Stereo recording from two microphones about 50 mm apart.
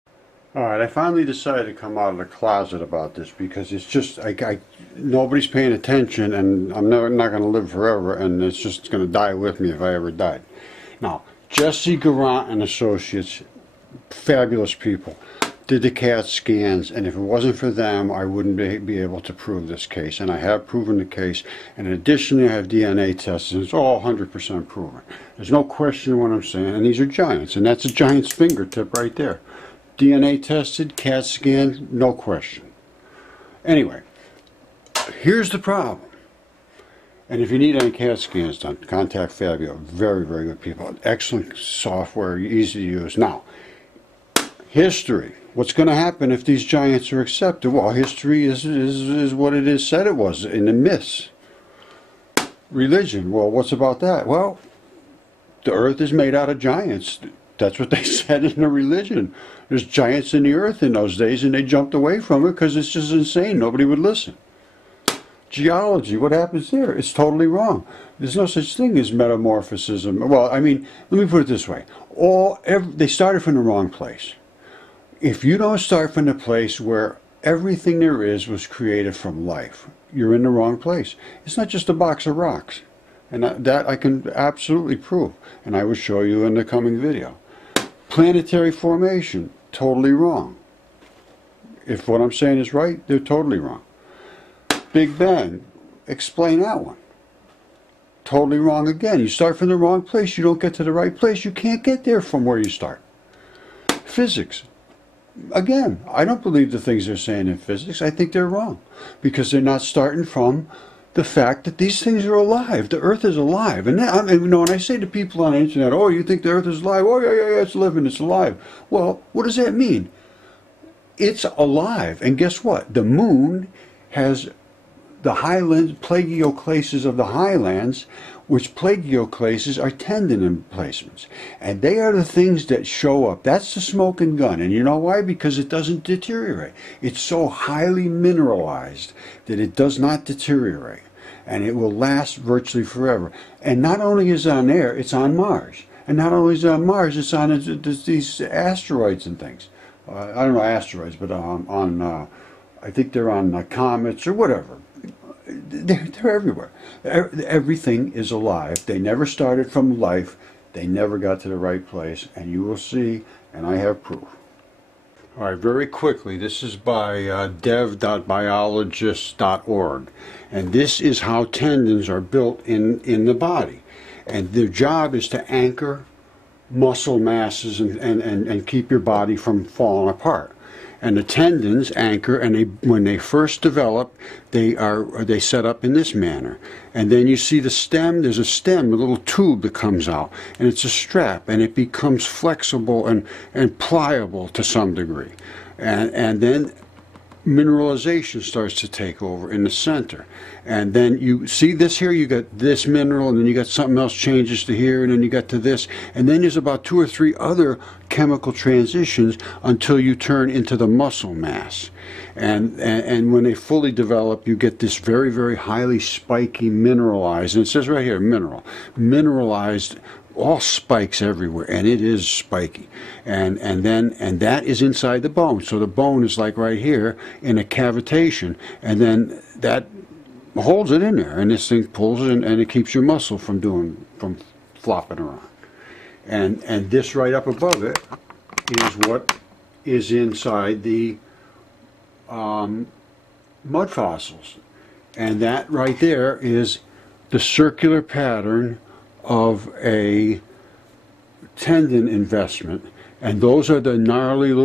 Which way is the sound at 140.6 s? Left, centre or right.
Left.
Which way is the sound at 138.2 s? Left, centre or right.
Left.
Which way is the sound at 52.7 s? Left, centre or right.
Centre.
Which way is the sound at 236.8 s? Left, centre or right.
Centre.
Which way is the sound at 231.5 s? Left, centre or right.
Centre.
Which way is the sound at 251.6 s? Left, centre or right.
Left.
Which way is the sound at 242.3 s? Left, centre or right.
Centre.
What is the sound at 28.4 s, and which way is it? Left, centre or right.
Speech, centre.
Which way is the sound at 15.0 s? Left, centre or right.
Centre.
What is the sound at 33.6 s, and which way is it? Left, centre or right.
Speech, centre.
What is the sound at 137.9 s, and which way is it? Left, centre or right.
Speech, centre.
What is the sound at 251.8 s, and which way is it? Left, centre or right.
Speech, left.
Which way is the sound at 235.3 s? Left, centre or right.
Centre.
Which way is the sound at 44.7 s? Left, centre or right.
Centre.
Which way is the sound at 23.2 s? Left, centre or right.
Left.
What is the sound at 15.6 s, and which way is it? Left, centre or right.
Speech, left.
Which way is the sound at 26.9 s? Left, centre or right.
Left.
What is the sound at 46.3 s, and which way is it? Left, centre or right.
Speech, left.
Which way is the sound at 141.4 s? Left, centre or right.
Left.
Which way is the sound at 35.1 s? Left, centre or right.
Centre.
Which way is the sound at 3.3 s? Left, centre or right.
Left.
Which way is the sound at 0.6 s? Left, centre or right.
Centre.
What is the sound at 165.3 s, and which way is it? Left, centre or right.
Speech, left.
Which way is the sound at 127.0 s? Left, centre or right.
Left.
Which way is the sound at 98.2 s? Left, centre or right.
Left.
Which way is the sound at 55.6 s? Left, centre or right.
Left.